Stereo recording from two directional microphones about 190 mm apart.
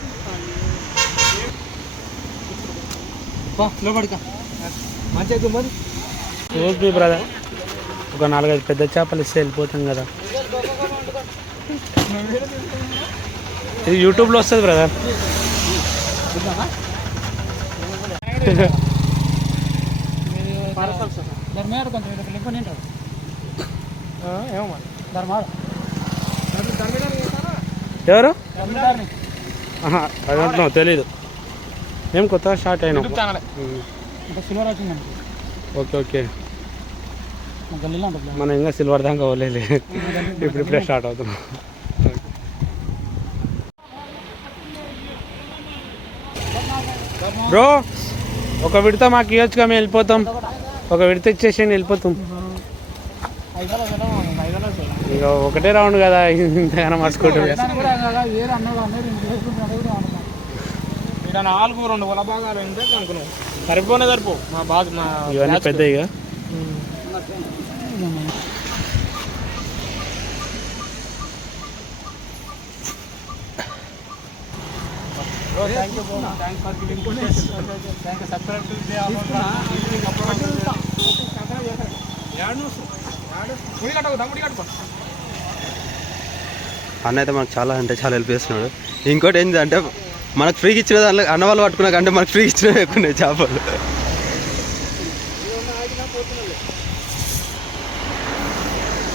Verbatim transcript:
లోపడికా మంచిగా మరి okay brother. ఒక నాలుగైదు పెద్ద చేపలు ఇస్తే వెళ్ళిపోతాం కదా. ఇది యూట్యూబ్లో వస్తుంది బ్రదర్. ధర్మాడు కొంచెం లింకొని ఉంటాడు ఏమో మరి ధర్మాడు ఎవరు అదంటున్నావు తెలీదు. మేము కొత్తగా స్టార్ట్ అయినాం. సిల్వర్ వచ్చిందండి. ఓకే ఓకే మనం ఇంకా సిల్వర్ దాకా పోలేదు, ఇప్పుడు ఇప్పుడే స్టార్ట్ అవుతున్నాం. బ్రో ఒక విడత మాకు ఇవ్వచ్చుగా, మేము వెళ్ళిపోతాం. ఒక విడత ఇచ్చేసి వెళ్ళిపోతాం. ఇక ఒకటే రౌండ్ కదా, ఇంతగానో మర్చుకుంటాం. నాలుగు రెండు వల భాగాలు అంటే అనుకున్నాం సరిపోనే సరిపో మా బాధ. ఇవన్నీ పెద్ద ఇక అన్న అయితే మనకు చాలా అంటే చాలా హెల్ప్ చేస్తున్నాడు. ఇంకోటి ఏంటి అంటే మనకు ఫ్రీకి ఇచ్చిన దాంట్లో అన్న వాళ్ళు పట్టుకున్నా కంటే మనకు ఫ్రీకి ఇచ్చిన ఎక్కువ చేపలు.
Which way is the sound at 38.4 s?
5° right (ahead or behind).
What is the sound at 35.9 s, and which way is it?
Speech, centre (ahead or behind).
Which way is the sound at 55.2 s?
Centre (ahead or behind).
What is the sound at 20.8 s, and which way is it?
Speech, 35° right (ahead or behind).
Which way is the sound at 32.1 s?
20° left (ahead or behind).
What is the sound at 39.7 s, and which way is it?
Speech, centre (ahead or behind).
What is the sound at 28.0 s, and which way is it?
Speech, 15° left (ahead or behind).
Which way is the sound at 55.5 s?
10° right (ahead or behind).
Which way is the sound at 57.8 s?
10° right (ahead or behind).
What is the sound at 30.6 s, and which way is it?
Speech, 25° left (ahead or behind).